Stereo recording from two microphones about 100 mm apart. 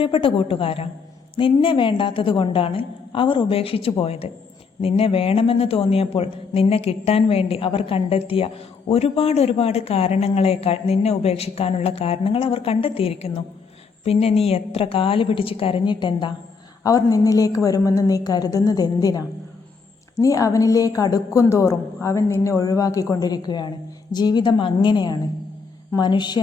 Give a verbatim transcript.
പ്രിയപ്പെട്ട കൂട്ടുകാരാ, നിന്നെ വേണ്ടാത്തത് കൊണ്ടാണ് അവർ ഉപേക്ഷിച്ചു പോയത്. നിന്നെ വേണമെന്ന് തോന്നിയപ്പോൾ നിന്നെ കിട്ടാൻ വേണ്ടി അവർ കണ്ടെത്തിയ ഒരുപാട് ഒരുപാട് കാരണങ്ങളേക്കാൾ നിന്നെ ഉപേക്ഷിക്കാനുള്ള കാരണങ്ങൾ അവർ കണ്ടെത്തിയിരിക്കുന്നു. പിന്നെ നീ എത്ര കാല് പിടിച്ച് കരഞ്ഞിട്ടെന്താ? അവർ നിന്നിലേക്ക് വരുമെന്ന് നീ കരുതുന്നത് എന്തിനാ? നീ അവനിലേക്ക് അടുക്കും തോറും അവൻ നിന്നെ ഒഴിവാക്കിക്കൊണ്ടിരിക്കുകയാണ്. ജീവിതം അങ്ങനെയാണ്. മനുഷ്യ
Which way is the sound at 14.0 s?
90° left.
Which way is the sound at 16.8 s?
35° left (ahead or behind).